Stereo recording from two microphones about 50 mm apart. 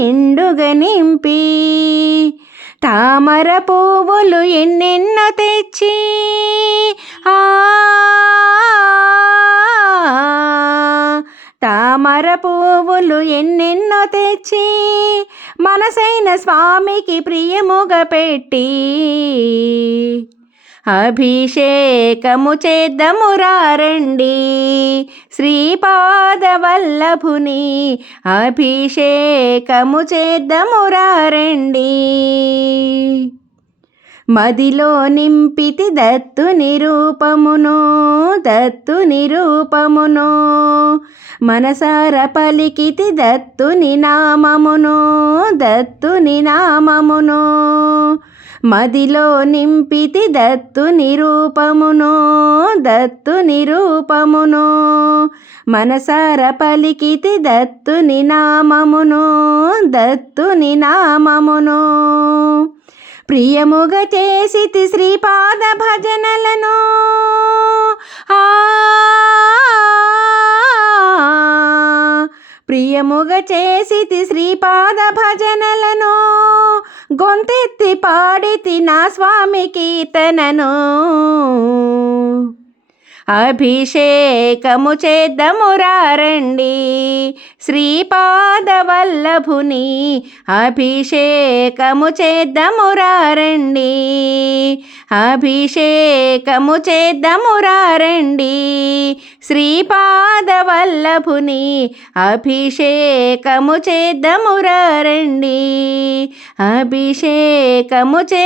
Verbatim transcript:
నిండుగా నింపి తామర పువ్వులు ఎన్నెన్నో తెచ్చి ఆ తామర పువ్వులు ఎన్నెన్నో తెచ్చి మనసైన స్వామికి ప్రియముగా పెట్టి అభిషేకము చేద్దాము రండి శ్రీపాదవల్లభుని అభిషేకము చేద్దాము రండి. మదిలో నింపితి దత్తుని రూపమును దత్తుని రూపమును మనసార పలికితి దత్తుని నామమును దత్తుని నామమును మదిలో నింపితి దత్తుని రూపమును దత్తుని రూపమును మనసార పలికితి దత్తుని నామమును దత్తుని నామమును ప్రియముగా చేసితి శ్రీపాద భజనలను ఆ ప్రియముగా చేసితి శ్రీపాద భజనలను గొంతెత్తి పాడితి నా స్వామి కీర్తనను అభిషేకము చేద్దాము రండి శ్రీపాదవల్లభుని అభిషేకము చేద్దాము రండి అభిషేకము చేద్దాము రండి శ్రీపాదవల్లభుని అభిషేకము చేద్దాము రండి అభిషేకము చే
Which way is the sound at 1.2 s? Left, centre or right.
Right.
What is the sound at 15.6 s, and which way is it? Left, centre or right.
A woman's voice, right.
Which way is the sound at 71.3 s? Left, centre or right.
Right.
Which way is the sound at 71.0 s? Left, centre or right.
Right.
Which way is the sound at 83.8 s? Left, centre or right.
Centre.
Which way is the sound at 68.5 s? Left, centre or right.
Centre.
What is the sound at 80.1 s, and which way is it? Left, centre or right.
Mantra, right.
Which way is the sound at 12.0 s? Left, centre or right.
Right.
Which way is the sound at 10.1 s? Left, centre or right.
Right.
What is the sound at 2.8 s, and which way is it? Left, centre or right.
Speech, right.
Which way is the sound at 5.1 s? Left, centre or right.
Centre.